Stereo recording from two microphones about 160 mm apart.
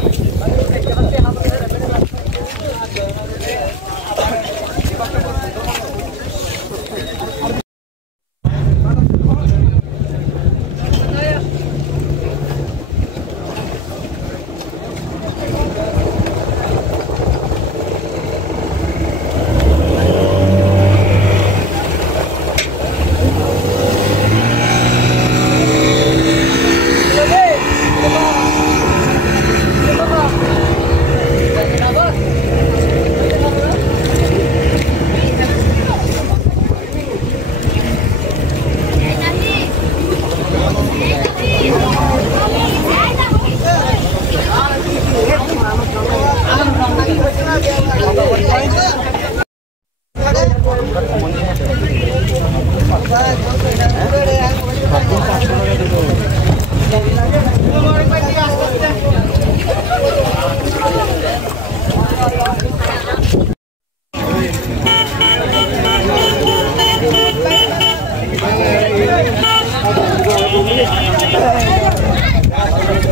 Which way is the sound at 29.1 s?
90° right.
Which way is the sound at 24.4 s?
75° right (ahead or behind).